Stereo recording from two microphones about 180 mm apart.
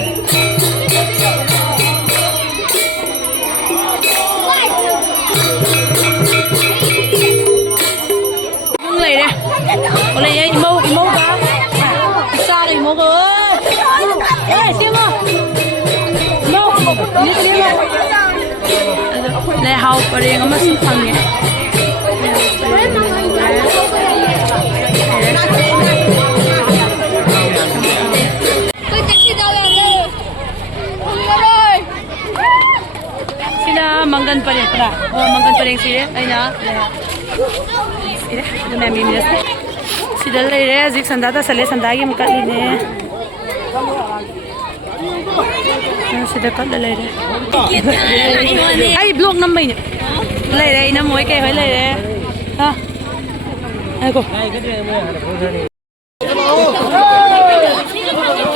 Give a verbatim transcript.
này nè, con này im mâu im mâu cả, xa này im mâu cơ, ê xem không, im mâu, đi xem không, này hậu và đây có mấy sinh phần nhỉ, sila manggan pa rin pra, oh manggan pa rin sila, ay na, sila, ito na may minas, sila lay re, zik sanda ta sali sandagi makali ne, sila kat lay re, ay blok nambay niya, lay re, ina mo ikay hoy lay re, ha, ay ko.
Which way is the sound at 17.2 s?
20° right (ahead or behind).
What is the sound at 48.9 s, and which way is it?
Speech, 15° left (ahead or behind).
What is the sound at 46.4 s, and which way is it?
Speech, 20° left (ahead or behind).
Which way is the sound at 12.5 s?
25° right (ahead or behind).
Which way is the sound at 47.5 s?
70° left (ahead or behind).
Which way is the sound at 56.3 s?
45° left (ahead or behind).